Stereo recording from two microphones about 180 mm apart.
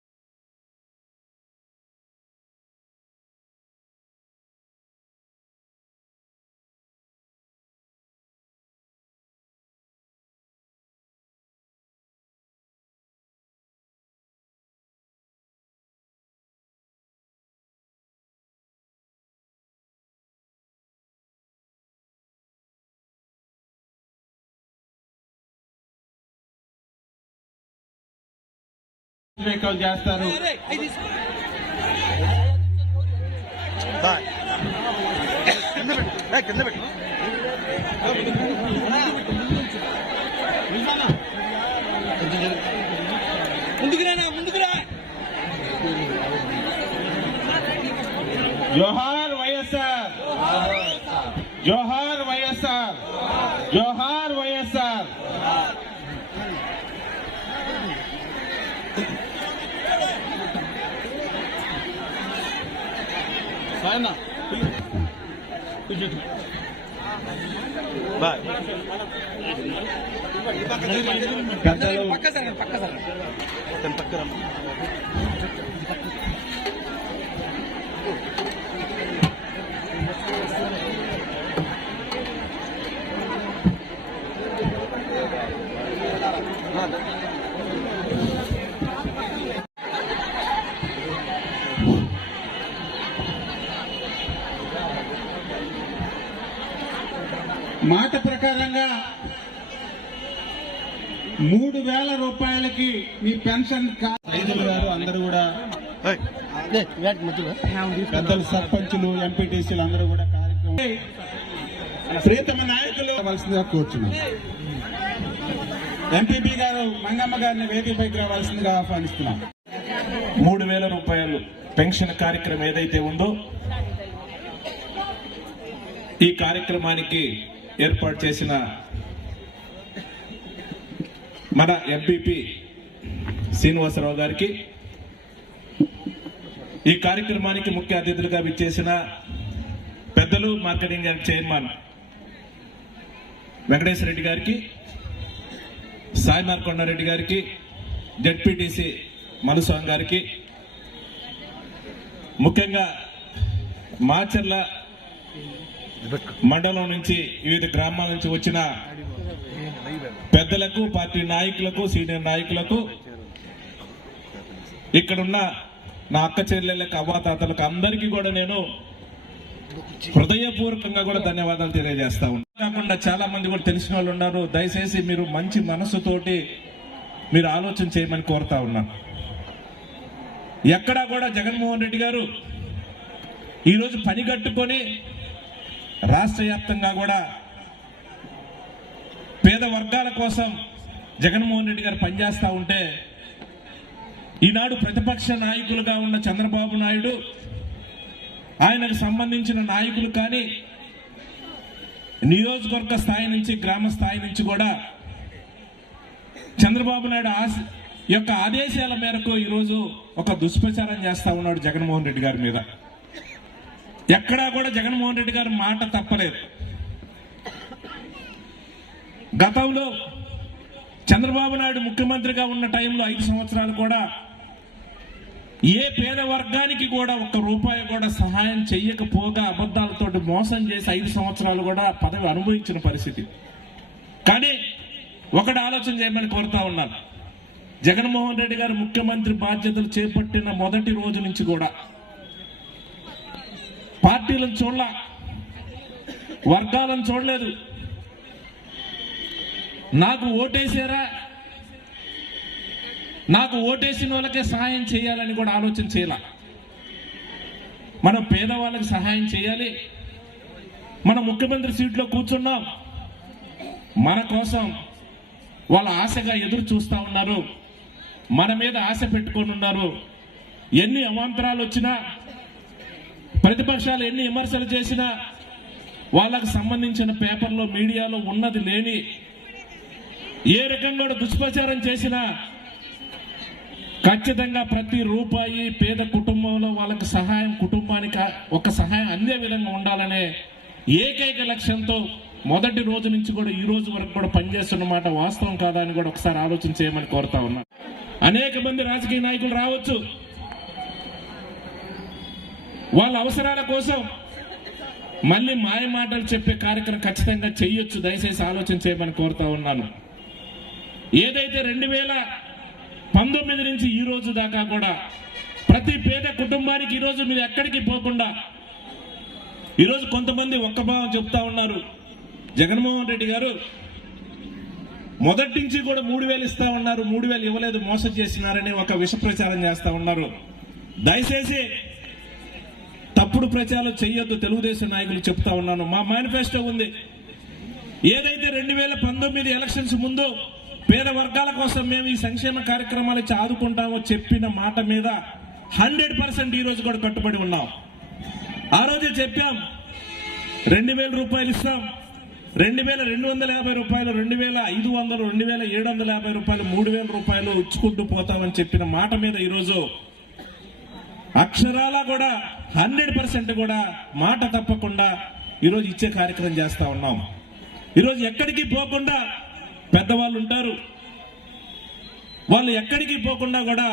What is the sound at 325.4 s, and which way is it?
A man's voice, 70° right (ahead or behind).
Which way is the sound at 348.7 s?
55° right (ahead or behind).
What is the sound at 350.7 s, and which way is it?
A man's voice, 60° right (ahead or behind).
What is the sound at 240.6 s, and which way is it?
A man's voice, 65° right (ahead or behind).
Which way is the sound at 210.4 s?
50° right (ahead or behind).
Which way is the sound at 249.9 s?
65° right (ahead or behind).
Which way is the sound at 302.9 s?
55° right (ahead or behind).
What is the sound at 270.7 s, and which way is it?
A man's voice, 60° right (ahead or behind).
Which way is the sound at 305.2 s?
65° right (ahead or behind).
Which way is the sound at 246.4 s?
60° right (ahead or behind).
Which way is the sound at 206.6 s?
65° right (ahead or behind).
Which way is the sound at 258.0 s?
60° right (ahead or behind).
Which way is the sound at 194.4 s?
55° right (ahead or behind).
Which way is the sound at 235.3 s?
60° right (ahead or behind).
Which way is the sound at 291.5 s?
55° right (ahead or behind).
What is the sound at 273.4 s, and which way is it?
A man's voice, 65° right (ahead or behind).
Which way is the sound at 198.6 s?
60° right (ahead or behind).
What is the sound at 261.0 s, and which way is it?
A man's voice, 60° right (ahead or behind).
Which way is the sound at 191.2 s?
50° right (ahead or behind).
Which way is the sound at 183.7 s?
55° right (ahead or behind).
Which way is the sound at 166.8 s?
45° right (ahead or behind).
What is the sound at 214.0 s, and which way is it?
A man's voice, 55° right (ahead or behind).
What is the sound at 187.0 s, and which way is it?
A man's voice, 50° right (ahead or behind).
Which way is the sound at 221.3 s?
50° right (ahead or behind).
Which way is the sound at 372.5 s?
55° right (ahead or behind).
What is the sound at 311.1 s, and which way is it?
A man's voice, 70° right (ahead or behind).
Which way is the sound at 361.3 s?
60° right (ahead or behind).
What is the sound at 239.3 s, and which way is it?
A man's voice, 65° right (ahead or behind).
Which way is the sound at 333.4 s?
55° right (ahead or behind).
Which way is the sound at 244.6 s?
60° right (ahead or behind).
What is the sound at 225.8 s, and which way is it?
A man's voice, 50° right (ahead or behind).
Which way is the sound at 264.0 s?
65° right (ahead or behind).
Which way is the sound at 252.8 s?
65° right (ahead or behind).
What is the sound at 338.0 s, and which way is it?
A man's voice, 60° right (ahead or behind).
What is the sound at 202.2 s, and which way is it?
A man's voice, 65° right (ahead or behind).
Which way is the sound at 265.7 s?
60° right (ahead or behind).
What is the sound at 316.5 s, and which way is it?
A man's voice, 60° right (ahead or behind).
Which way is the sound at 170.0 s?
45° right (ahead or behind).